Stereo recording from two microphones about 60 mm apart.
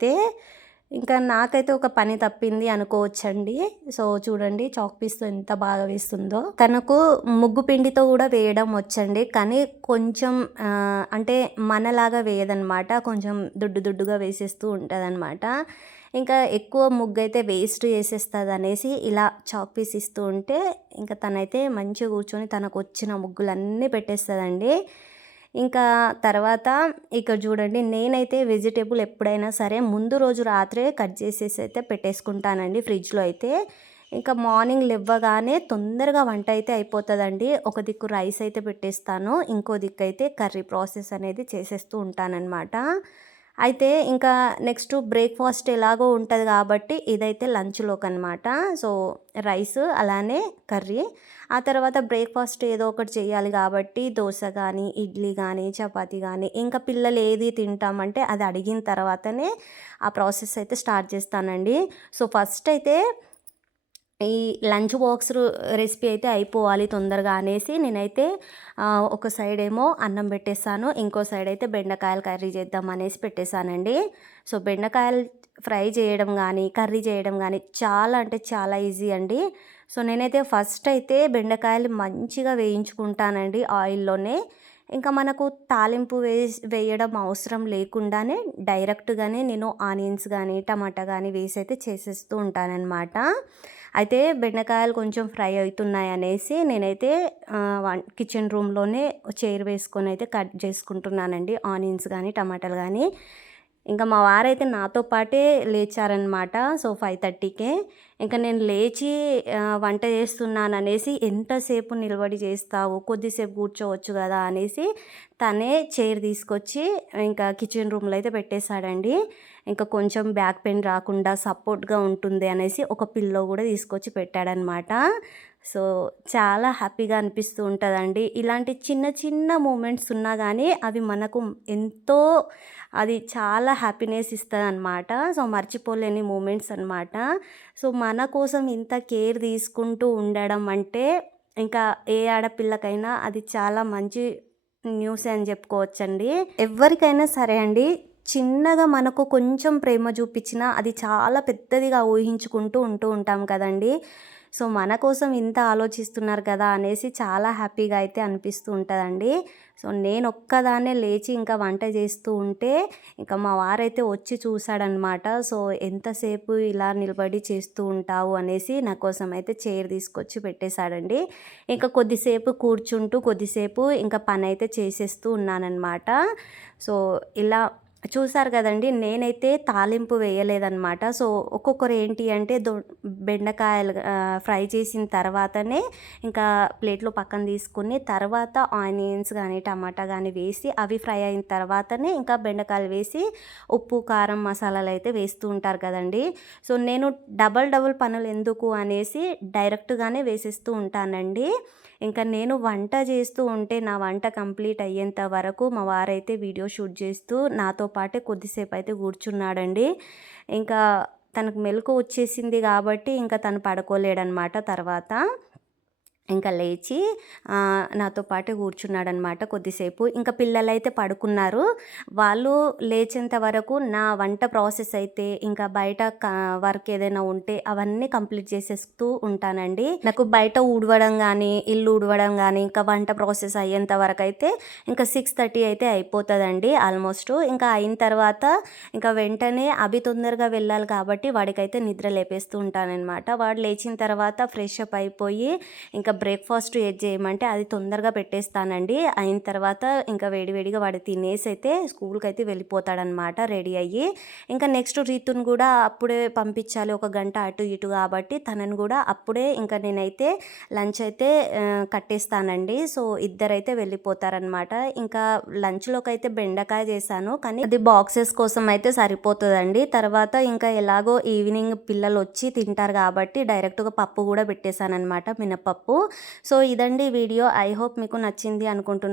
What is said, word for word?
ఇస్తే ఇంకా నాకైతే ఒక పని తప్పింది అనుకోవచ్చండి. సో చూడండి చాక్ పీస్తో ఎంత బాగా వేస్తుందో. తనకు ముగ్గు పిండితో కూడా వేయడం వచ్చండి, కానీ కొంచెం అంటే మనలాగా వేయదనమాట, కొంచెం దుడ్డు దుడ్డుగా వేసేస్తూ ఉంటుంది అనమాట. ఇంకా ఎక్కువ ముగ్గు అయితే వేస్ట్ చేసేస్తుంది అనేసి ఇలా చాక్ పీస్ ఇస్తూ ఉంటే ఇంకా తనైతే మంచిగా కూర్చొని తనకు వచ్చిన ముగ్గులన్నీ పెట్టేస్తుందండి. ఇంకా తర్వాత ఇక్కడ చూడండి, నేనైతే వెజిటేబుల్ ఎప్పుడైనా సరే ముందు రోజు రాత్రే కట్ చేసేసి అయితే పెట్టేసుకుంటానండి ఫ్రిడ్జ్లో అయితే. ఇంకా మార్నింగ్ లేవగానే తొందరగా వంట అయితే అయిపోతుందండి. ఒక దిక్కు రైస్ అయితే పెట్టేస్తాను, ఇంకో దిక్కు అయితే కర్రీ ప్రాసెస్ అనేది చేసేస్తూ ఉంటానన్నమాట. అయితే ఇంకా నెక్స్ట్ బ్రేక్ఫాస్ట్ ఎలాగో ఉంటుంది కాబట్టి ఇదైతే లంచ్లోకి అనమాట. సో రైస్ అలానే కర్రీ. ఆ తర్వాత బ్రేక్ఫాస్ట్ ఏదో ఒకటి చేయాలి కాబట్టి దోశ కానీ ఇడ్లీ కానీ చపాతీ కానీ ఇంకా పిల్లలు ఏది తింటామంటే అది అడిగిన తర్వాతనే ఆ ప్రాసెస్ అయితే స్టార్ట్ చేస్తానండి. సో ఫస్ట్ అయితే ఈ లంచ్ బాక్స్ రెసిపీ అయితే అయిపోవాలి తొందరగా అనేసి నేనైతే ఒక సైడ్ ఏమో అన్నం పెట్టేస్తాను, ఇంకో సైడ్ అయితే బెండకాయలు కర్రీ చేద్దాం అనేసి పెట్టేశానండి. సో బెండకాయలు ఫ్రై చేయడం కానీ కర్రీ చేయడం కానీ చాలా అంటే చాలా ఈజీ అండి. సో నేనైతే ఫస్ట్ అయితే బెండకాయలు మంచిగా వేయించుకుంటానండి ఆయిల్లోనే. ఇంకా మనకు తాలింపు వే వేయడం అవసరం లేకుండానే డైరెక్ట్గానే నేను ఆనియన్స్ కానీ టమాటా కానీ వేసి అయితే చేసేస్తూ ఉంటానన్నమాట. అయితే బెండకాయలు కొంచెం ఫ్రై అవుతున్నాయి అనేసి నేనైతే కిచెన్ రూమ్లోనే చైర్ వేసుకొని అయితే కట్ చేసుకుంటున్నానండి ఆనియన్స్ కానీ టమాటాలు కానీ. ఇంకా మా వారైతే నాతో పాటే లేచారనమాట. సో ఫైవ్ థర్టీకే ఇంకా నేను లేచి వంట చేస్తున్నాను అనేసి ఎంతసేపు నిలబడి చేస్తావు, కొద్దిసేపు కూర్చోవచ్చు కదా అనేసి తనే చైర్ తీసుకొచ్చి ఇంకా కిచెన్ రూమ్లో అయితే పెట్టేశాడండి. ఇంకా కొంచెం బ్యాక్ పెయిన్ రాకుండా సపోర్ట్గా ఉంటుంది అనేసి ఒక పిల్లో కూడా తీసుకొచ్చి పెట్టాడనమాట. సో చాలా హ్యాపీగా అనిపిస్తూ ఉంటుందండి. ఇలాంటి చిన్న చిన్న మూమెంట్స్ ఉన్నా కానీ అవి మనకు ఎంతో అది చాలా హ్యాపీనెస్ ఇస్తుంది అనమాట. సో మర్చిపోలేని మూమెంట్స్ అనమాట. సో మన కోసం ఇంత కేర్ తీసుకుంటూ ఉండడం అంటే ఇంకా ఏ ఆడపిల్లకైనా అది చాలా మంచి న్యూస్ అని చెప్పుకోవచ్చండి. ఎవరికైనా సరే అండి, చిన్నగా మనకు కొంచెం ప్రేమ చూపించినా అది చాలా పెద్దదిగా ఊహించుకుంటూ ఉంటూ ఉంటాం కదండి. సో మన కోసం ఇంత ఆలోచిస్తున్నారు కదా అనేసి చాలా హ్యాపీగా అయితే అనిపిస్తూ ఉంటుందండి. సో నేను ఒక్కదాన్నే లేచి ఇంకా వంట చేస్తూ ఉంటే ఇంకా మా వారైతే వచ్చి చూశాడనమాట. సో ఎంతసేపు ఇలా నిలబడి చేస్తూ ఉంటావు అనేసి నా కోసం అయితే చైర్ తీసుకొచ్చి పెట్టేశాడండి. ఇంకా కొద్దిసేపు కూర్చుంటూ కొద్దిసేపు ఇంకా పని అయితే చేసేస్తూ ఉన్నానన్నమాట. సో ఇలా చూసారు కదండి, నేనైతే తాలింపు వేయలేదన్నమాట. సో ఒక్కొక్కరు ఏంటి అంటే దొ బెండకాయలు ఫ్రై చేసిన తర్వాతనే ఇంకా ప్లేట్లో పక్కన తీసుకుని తర్వాత ఆనియన్స్ కానీ టమాటా కానీ వేసి అవి ఫ్రై అయిన తర్వాతనే ఇంకా బెండకాయలు వేసి ఉప్పు కారం మసాలాలు అయితే వేస్తూ ఉంటారు కదండి. సో నేను డబల్ డబల్ పనులు ఎందుకు అనేసి డైరెక్ట్గానే వేసేస్తూ ఉంటానండి. ఇంకా నేను వంట చేస్తూ ఉంటే నా వంట కంప్లీట్ అయ్యేంత వరకు మా వారైతే వీడియో షూట్ చేస్తూ నాతో పాటే కొద్దిసేపు అయితే కూర్చున్నాడండి. ఇంకా తనకు మెలకు వచ్చేసింది కాబట్టి ఇంకా తను పడుకోలేడనమాట. తర్వాత ఇంకా లేచి నాతో పాటు కూర్చున్నాడనమాట కొద్దిసేపు. ఇంకా పిల్లలైతే పడుకున్నారు. వాళ్ళు లేచేంత వరకు నా వంట ప్రాసెస్ అయితే ఇంకా బయట వర్క్ ఏదైనా ఉంటే అవన్నీ కంప్లీట్ చేసేస్తూ ఉంటానండి. నాకు బయట ఊడవడం కానీ ఇల్లు ఊడవడం కానీ ఇంకా వంట ప్రాసెస్ అయ్యేంత వరకు అయితే ఇంకా సిక్స్ థర్టీ అయితే అయిపోతుందండి ఆల్మోస్ట్. ఇంకా అయిన తర్వాత ఇంకా వెంటనే అవి తొందరగా వెళ్ళాలి కాబట్టి వాడికైతే నిద్ర లేపేస్తూ ఉంటానన్నమాట. వాడు లేచిన తర్వాత ఫ్రెష్ అప్ అయిపోయి ఇంకా బ్రేక్ఫాస్ట్ ఏది చేయమంటే అది తొందరగా పెట్టేస్తానండి. అయిన తర్వాత ఇంకా వేడివేడిగా వాడు తినేసి అయితే స్కూల్కి అయితే వెళ్ళిపోతాడనమాట రెడీ అయ్యి. ఇంకా నెక్స్ట్ రీతుని కూడా అప్పుడే పంపించాలి, ఒక గంట అటు ఇటు కాబట్టి తనని కూడా అప్పుడే ఇంకా నేనైతే లంచ్ అయితే కట్టేస్తానండి. సో ఇద్దరైతే వెళ్ళిపోతారనమాట. ఇంకా లంచ్లోకి అయితే బెండకాయ చేశాను, కానీ అది బాక్సెస్ కోసం అయితే సరిపోతుందండి. తర్వాత ఇంకా ఎలాగో ఈవినింగ్ పిల్లలు వచ్చి తింటారు కాబట్టి డైరెక్ట్గా పప్పు కూడా పెట్టేశాను అనమాట, మినపప్పు. సో ఇదండి వీడియో. ఐ హోప్ మీకు నచ్చింది అనుకుంటున్నాను.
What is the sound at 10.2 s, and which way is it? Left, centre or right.
Speech, right.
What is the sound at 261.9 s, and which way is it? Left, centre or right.
A woman's voice, right.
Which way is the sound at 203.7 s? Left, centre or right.
Right.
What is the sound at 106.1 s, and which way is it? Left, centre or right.
A woman's voice, centre.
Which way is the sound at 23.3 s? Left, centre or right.
Right.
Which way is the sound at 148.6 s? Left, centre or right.
Right.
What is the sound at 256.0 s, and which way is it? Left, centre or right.
A woman's voice, right.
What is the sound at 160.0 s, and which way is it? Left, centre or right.
A woman's voice, right.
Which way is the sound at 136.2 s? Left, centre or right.
Centre.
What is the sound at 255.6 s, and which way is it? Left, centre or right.
Speech, right.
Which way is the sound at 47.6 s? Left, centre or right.
Right.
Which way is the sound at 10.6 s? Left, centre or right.
Right.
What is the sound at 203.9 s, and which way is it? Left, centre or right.
Speech, right.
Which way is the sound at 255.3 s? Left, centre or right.
Right.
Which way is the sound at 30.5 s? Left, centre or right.
Right.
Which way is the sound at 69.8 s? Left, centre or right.
Right.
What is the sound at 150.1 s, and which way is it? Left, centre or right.
A woman's voice, right.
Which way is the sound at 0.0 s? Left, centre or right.
Right.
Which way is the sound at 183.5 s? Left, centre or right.
Right.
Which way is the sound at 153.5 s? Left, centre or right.
Right.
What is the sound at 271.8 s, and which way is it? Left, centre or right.
A woman's voice, right.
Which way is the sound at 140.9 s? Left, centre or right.
Right.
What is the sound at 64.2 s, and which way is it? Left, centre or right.
A woman's voice, right.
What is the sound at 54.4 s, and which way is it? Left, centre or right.
A woman's voice, right.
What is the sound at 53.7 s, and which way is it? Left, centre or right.
A woman's voice, right.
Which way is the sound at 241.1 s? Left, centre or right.
Right.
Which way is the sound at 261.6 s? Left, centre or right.
Right.